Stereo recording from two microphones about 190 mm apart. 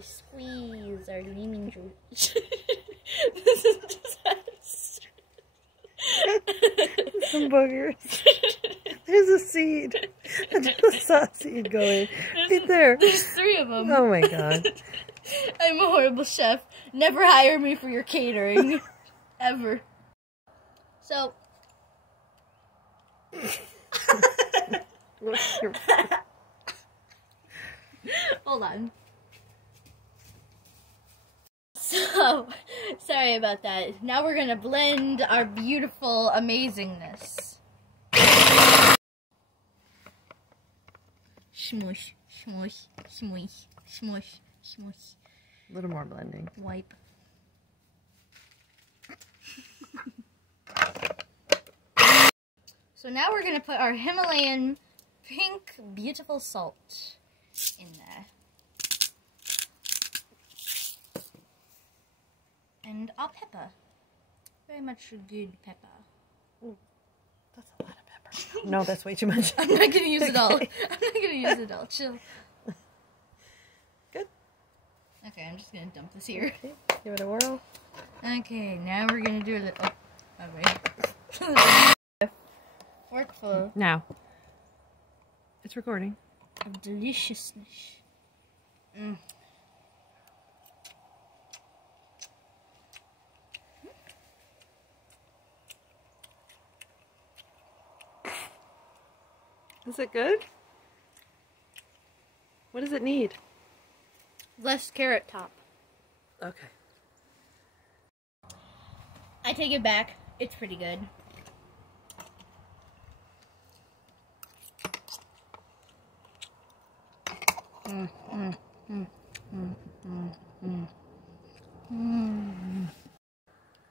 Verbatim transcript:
Squeeze our lemon juice. This is disaster. Some boogers. There's a seed. There's a saw seed going. There's, right there. There's three of them. Oh my god. I'm a horrible chef. Never hire me for your catering. Ever. So. What's your... Hold on. So, sorry about that. Now we're gonna blend our beautiful amazingness. Smush, smush, smush, smush, smush. A little more blending. Wipe. So now we're gonna put our Himalayan pink beautiful salt in there. And our pepper. Very much good pepper. Ooh, that's a lot of pepper. No, that's way too much. I'm not going to use it all. I'm not going to use it all. Chill. Good. Okay, I'm just going to dump this here. Okay, give it a whirl. Okay, now we're going to do it. Oh, oh wait. Forkful. Now. It's recording. Of deliciousness. Mm. Is it good? What does it need? Less carrot top. Okay. I take it back. It's pretty good. Mm, mm, mm, mm, mm, mm. Mm.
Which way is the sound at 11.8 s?
40° right (ahead or behind).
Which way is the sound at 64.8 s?
55° right (ahead or behind).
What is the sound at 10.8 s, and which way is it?
A woman's voice, 20° right (ahead or behind).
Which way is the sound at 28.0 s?
65° right (ahead or behind).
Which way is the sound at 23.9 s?
50° right (ahead or behind).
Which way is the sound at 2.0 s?
30° right (ahead or behind).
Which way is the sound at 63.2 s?
55° right (ahead or behind).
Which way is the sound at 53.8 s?
50° right (ahead or behind).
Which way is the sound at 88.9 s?
55° right (ahead or behind).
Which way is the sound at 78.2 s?
55° right (ahead or behind).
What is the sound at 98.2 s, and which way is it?
Sneeze, 10° right (ahead or behind).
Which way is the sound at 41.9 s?
70° right (ahead or behind).